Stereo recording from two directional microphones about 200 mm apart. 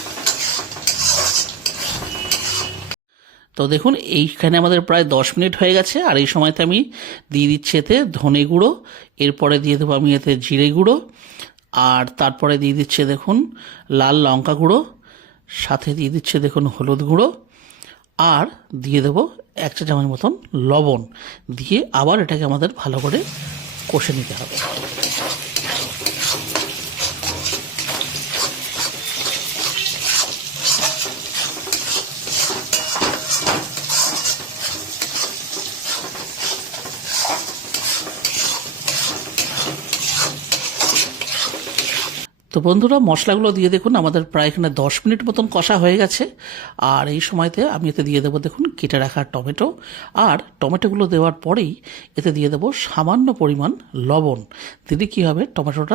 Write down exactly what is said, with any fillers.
তো দেখুন এইখানে আমাদের প্রায় দশ মিনিট হয়ে গেছে, আর এই সময়তে আমি দিয়ে দিচ্ছি এতে ধনে গুঁড়ো, এরপরে দিয়ে দেবো আমি এতে জিরে গুঁড়ো, আর তারপরে দিয়ে দিচ্ছে দেখুন লাল লঙ্কা গুঁড়ো, সাথে দিয়ে দিচ্ছে দেখুন হলুদ গুঁড়ো, আর দিয়ে দেবো এক চা চামচ মতন লবণ, দিয়ে আবার এটাকে আমাদের ভালো করে কষে নিতে হবে। তো বন্ধুরা মশলাগুলো দিয়ে দেখুন আমাদের প্রায় এখানে দশ মিনিট মতন কষা হয়ে গেছে, আর এই সময়তে আমি এতে দিয়ে দেবো দেখুন কেটে রাখা টমেটো, আর টমেটোগুলো দেওয়ার পরেই এতে দিয়ে দেবো সামান্য পরিমাণ লবণ, দিলে কী হবে টমেটোটা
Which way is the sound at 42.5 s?
40° right (ahead or behind).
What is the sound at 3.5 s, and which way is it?
Speech, 45° right (ahead or behind).